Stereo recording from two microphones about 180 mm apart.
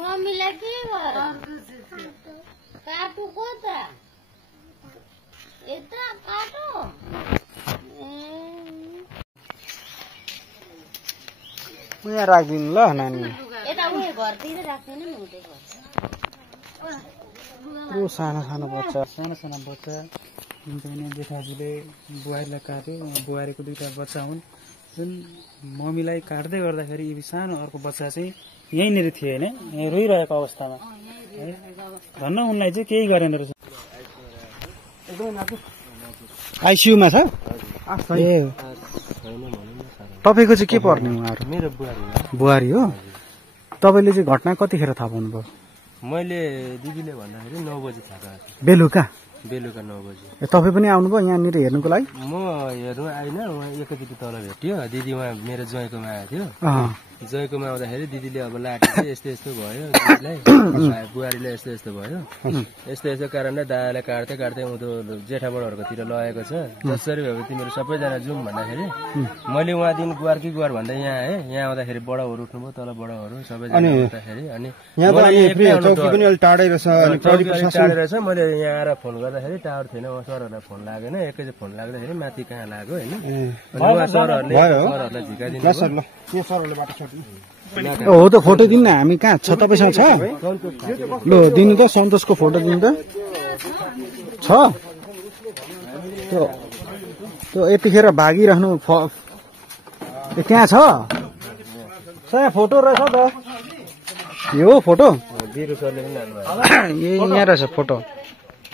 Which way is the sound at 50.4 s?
15° right (ahead or behind).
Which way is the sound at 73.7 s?
70° right (ahead or behind).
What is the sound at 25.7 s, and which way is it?
Speech, 60° left (ahead or behind).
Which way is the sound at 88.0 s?
10° right (ahead or behind).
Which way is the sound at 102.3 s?
35° right (ahead or behind).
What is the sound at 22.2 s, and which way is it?
Speech, 55° left (ahead or behind).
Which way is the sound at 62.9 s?
Centre (ahead or behind).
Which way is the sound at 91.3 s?
45° right (ahead or behind).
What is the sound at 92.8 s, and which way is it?
Speech, 25° right (ahead or behind).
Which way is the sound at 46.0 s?
Centre (ahead or behind).